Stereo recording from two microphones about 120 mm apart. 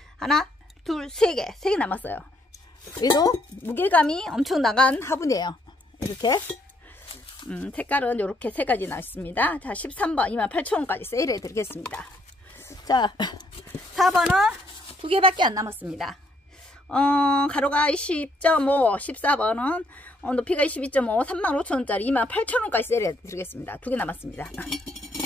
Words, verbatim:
하나, 둘, 세 개. 세 개 남았어요. 여기도 무게감이 엄청 나간 화분이에요. 이렇게. 음, 색깔은 이렇게 세 가지 나왔습니다. 자, 십삼 번 이만 팔천 원까지 세일해 드리겠습니다. 자, 사 번은 두 개밖에 안 남았습니다. 어, 가로가 이십 점 오, 십사 번은 어, 높이가 이십이 점 오, 삼만 오천 원짜리 이만 팔천 원까지 세일해 드리겠습니다. 두 개 남았습니다.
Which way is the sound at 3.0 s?
35° left (ahead or behind).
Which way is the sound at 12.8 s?
35° left (ahead or behind).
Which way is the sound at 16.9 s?
10° left (ahead or behind).